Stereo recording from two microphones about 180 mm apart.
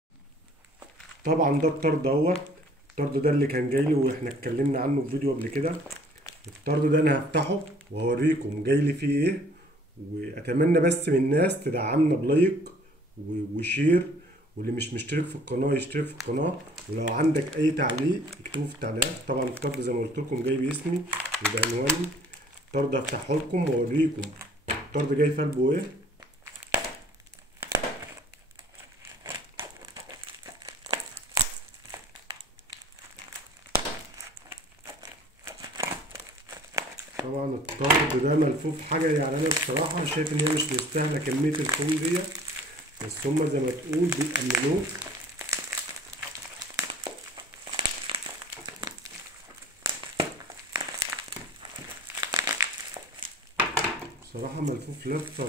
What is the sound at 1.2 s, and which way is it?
Speech, 55° right (ahead or behind).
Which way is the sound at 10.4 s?
70° right (ahead or behind).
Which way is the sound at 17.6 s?
75° right (ahead or behind).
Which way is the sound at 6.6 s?
65° right (ahead or behind).